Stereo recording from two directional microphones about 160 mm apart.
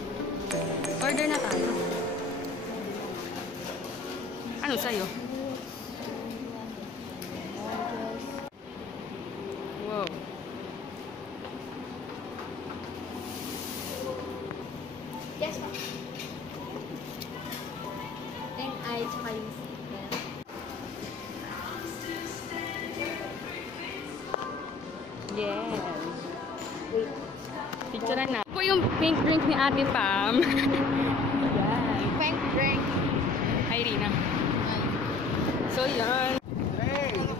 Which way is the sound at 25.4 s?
10° right (ahead or behind).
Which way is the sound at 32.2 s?
60° right (ahead or behind).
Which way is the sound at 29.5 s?
Centre (ahead or behind).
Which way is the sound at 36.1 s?
10° left (ahead or behind).